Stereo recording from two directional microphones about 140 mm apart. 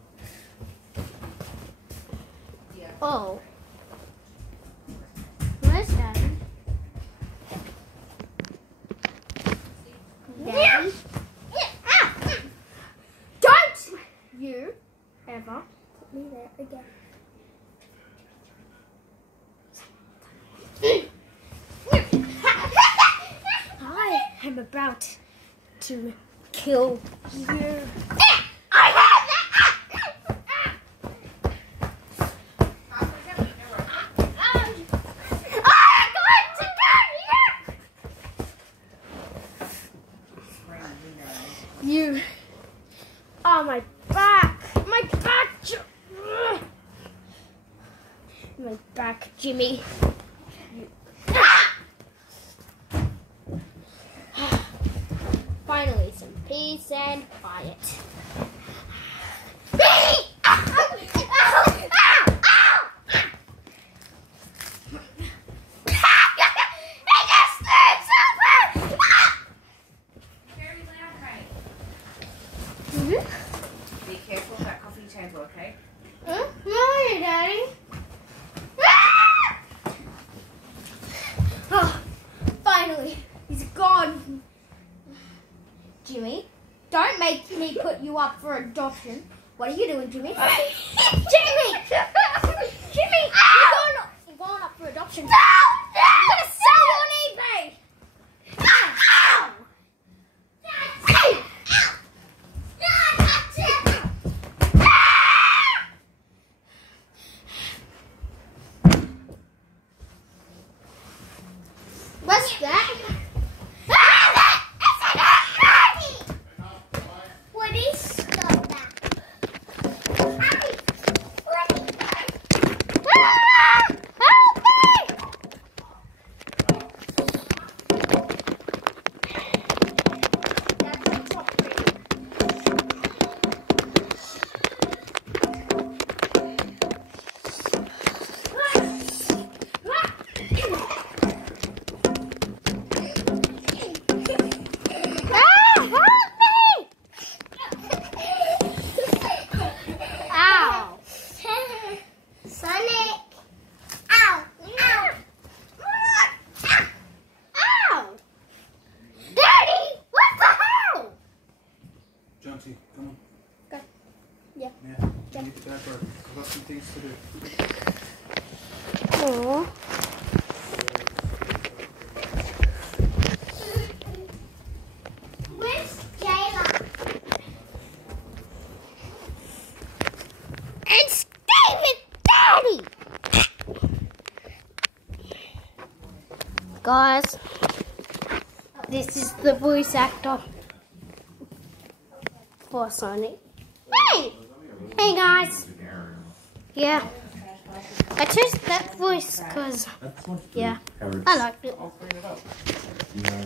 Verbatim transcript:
Oh. Where's Daddy? Daddy? Don't you ever put me there again. I am about to kill you. You are my back, my back, my back, Jimmy. You. Finally, some peace and quiet. Be careful of that coffee table, okay? Huh? No, Daddy. Oh, finally, he's gone. Jimmy, don't make me put you up for adoption. What are you doing, Jimmy? Jimmy! Jimmy! You're going, up, you're going up for adoption. No! No! I'm going to sell you on eBay! Ow! What's that? What is that? Help me! Jonesy, come on. Go. Yeah. Yeah. Can you get the back door? I've got some things to do. Aww. Where's Jayla? And stay with Daddy! Guys, this is the voice actor for Sonic. Hey! Hey guys! Yeah. I chose that voice because, yeah, I liked it.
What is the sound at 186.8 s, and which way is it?
Speech, 30° left (ahead or behind).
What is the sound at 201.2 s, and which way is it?
A woman's voice, 10° left (ahead or behind).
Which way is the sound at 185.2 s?
45° left (ahead or behind).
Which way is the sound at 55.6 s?
25° left (ahead or behind).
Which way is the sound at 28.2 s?
15° right (ahead or behind).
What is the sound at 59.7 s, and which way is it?
Laughter, 25° left (ahead or behind).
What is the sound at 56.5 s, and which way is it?
Child singing, 30° left (ahead or behind).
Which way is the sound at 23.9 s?
45° left (ahead or behind).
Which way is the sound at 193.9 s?
15° left (ahead or behind).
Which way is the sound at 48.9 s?
30° left (ahead or behind).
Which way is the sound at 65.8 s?
5° right (ahead or behind).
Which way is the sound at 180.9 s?
85° left.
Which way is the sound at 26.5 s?
40° left (ahead or behind).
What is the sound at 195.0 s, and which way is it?
A child's voice, 15° left (ahead or behind).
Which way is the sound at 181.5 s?
50° left (ahead or behind).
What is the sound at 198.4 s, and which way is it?
A woman's voice, 10° left (ahead or behind).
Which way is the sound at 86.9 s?
20° left (ahead or behind).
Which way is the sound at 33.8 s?
35° right (ahead or behind).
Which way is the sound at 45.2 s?
20° left (ahead or behind).